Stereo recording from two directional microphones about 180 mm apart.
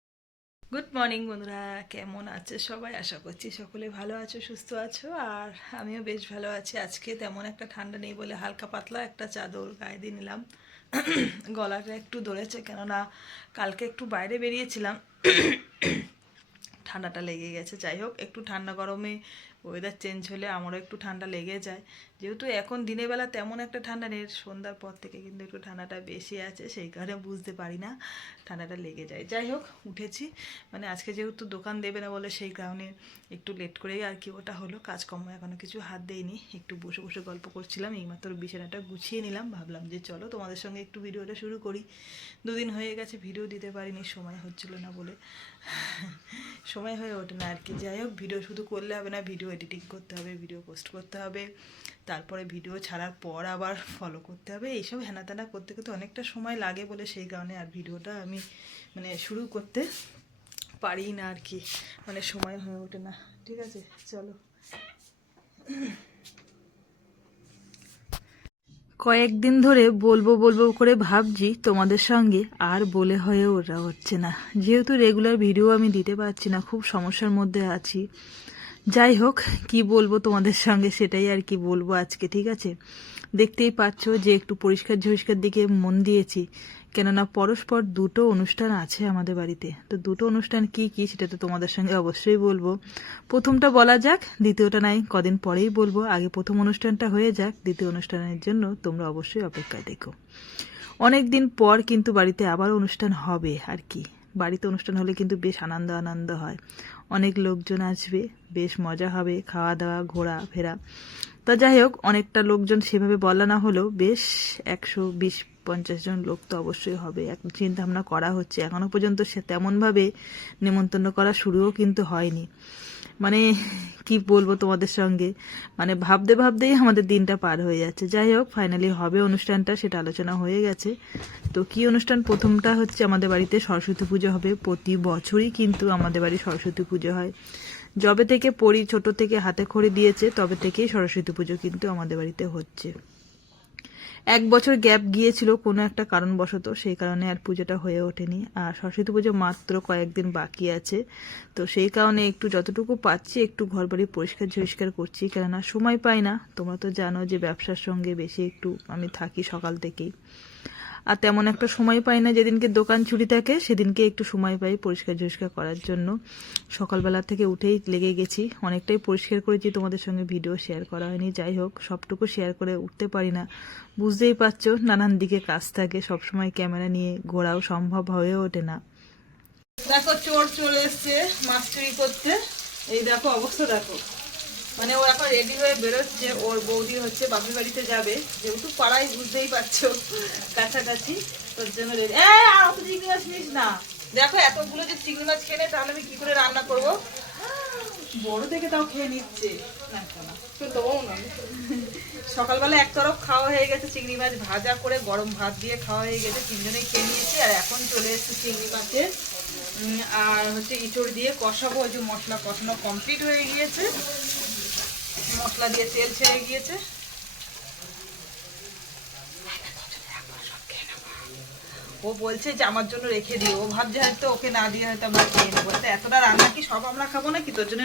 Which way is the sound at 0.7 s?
Centre (ahead or behind).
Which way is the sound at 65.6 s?
10° right (ahead or behind).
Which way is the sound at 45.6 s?
Centre (ahead or behind).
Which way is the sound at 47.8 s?
5° left (ahead or behind).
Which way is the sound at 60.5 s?
10° left (ahead or behind).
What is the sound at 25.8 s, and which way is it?
Speech, centre (ahead or behind).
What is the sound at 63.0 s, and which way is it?
A woman's voice, 20° right (ahead or behind).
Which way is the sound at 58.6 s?
15° left (ahead or behind).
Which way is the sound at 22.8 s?
Centre (ahead or behind).